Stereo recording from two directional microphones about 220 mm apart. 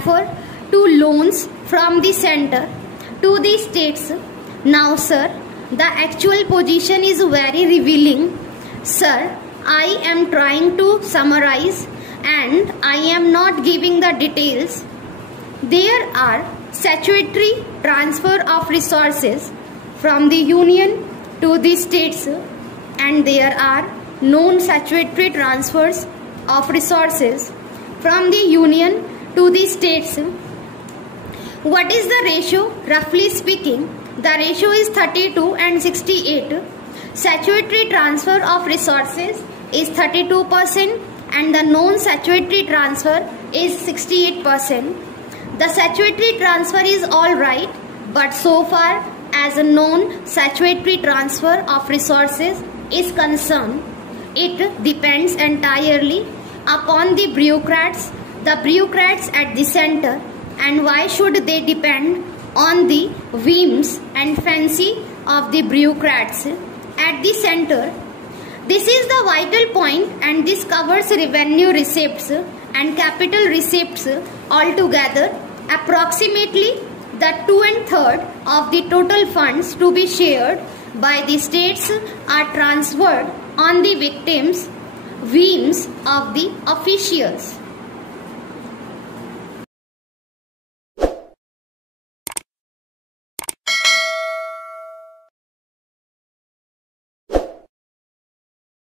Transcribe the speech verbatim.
For to loans from the center to the states. Now sir, the actual position is very revealing. Sir, I am trying to summarize and I am not giving the details. There are statutory transfer of resources from the union to the states, and there are non-statutory transfers of resources from the union to the states. What is the ratio? Roughly speaking, the ratio is thirty-two and sixty-eight. Statutory transfer of resources is thirty-two percent and the non-statutory transfer is sixty-eight percent. The statutory transfer is alright, but so far as a non-statutory transfer of resources is concerned, it depends entirely upon the bureaucrats, the bureaucrats at the center. And why should they depend on the whims and fancy of the bureaucrats at the center? This is the vital point, and this covers revenue receipts and capital receipts altogether, approximately the two and third of the total funds to be shared by the states are transferred on the victims' whims of the officials.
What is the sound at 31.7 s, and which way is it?
A woman's voice, 50° left (ahead or behind).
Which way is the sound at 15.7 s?
50° left (ahead or behind).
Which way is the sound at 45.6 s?
50° left (ahead or behind).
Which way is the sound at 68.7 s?
50° left (ahead or behind).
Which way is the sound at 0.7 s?
50° left (ahead or behind).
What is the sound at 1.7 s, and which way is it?
A woman's voice, 45° left (ahead or behind).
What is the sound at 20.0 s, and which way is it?
A woman's voice, 45° left (ahead or behind).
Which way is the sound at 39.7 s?
50° left (ahead or behind).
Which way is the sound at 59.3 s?
50° left (ahead or behind).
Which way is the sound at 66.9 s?
50° left (ahead or behind).